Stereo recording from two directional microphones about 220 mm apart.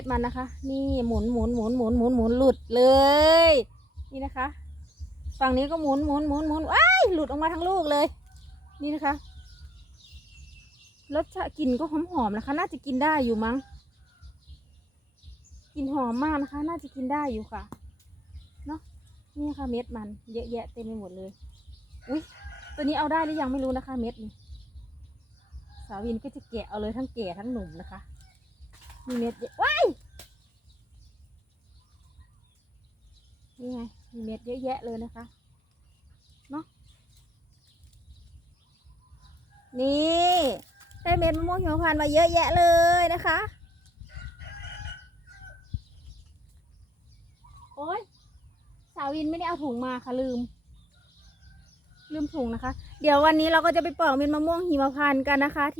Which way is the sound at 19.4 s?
15° right (ahead or behind).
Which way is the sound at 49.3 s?
Centre (ahead or behind).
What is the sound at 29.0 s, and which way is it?
Speech, 10° right (ahead or behind).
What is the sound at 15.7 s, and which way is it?
Speech, 10° right (ahead or behind).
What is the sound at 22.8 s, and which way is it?
Speech, 10° right (ahead or behind).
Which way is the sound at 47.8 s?
20° right (ahead or behind).